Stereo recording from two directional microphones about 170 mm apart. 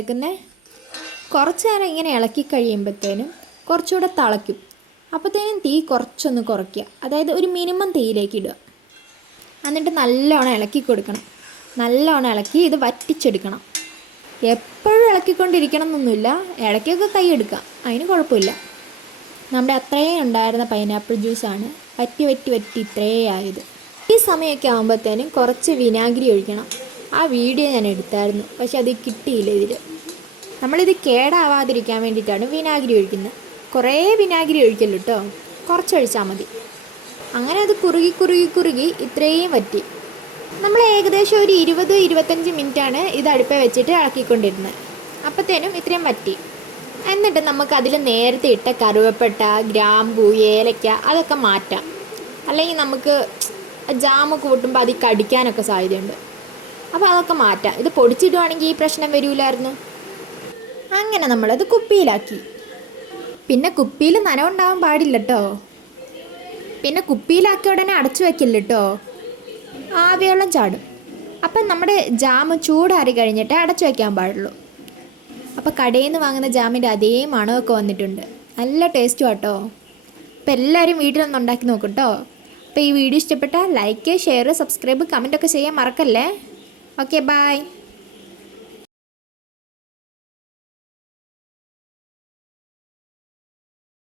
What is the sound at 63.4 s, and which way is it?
A woman's voice, 55° right (ahead or behind).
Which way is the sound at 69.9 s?
60° right (ahead or behind).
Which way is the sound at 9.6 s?
45° right (ahead or behind).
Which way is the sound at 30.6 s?
50° right (ahead or behind).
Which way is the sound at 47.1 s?
50° right (ahead or behind).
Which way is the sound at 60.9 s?
40° right (ahead or behind).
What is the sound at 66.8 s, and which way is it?
A woman's voice, 60° right (ahead or behind).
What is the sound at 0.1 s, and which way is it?
A child's voice, 45° right (ahead or behind).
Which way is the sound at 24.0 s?
45° right (ahead or behind).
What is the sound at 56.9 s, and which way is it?
A woman's voice, 40° right (ahead or behind).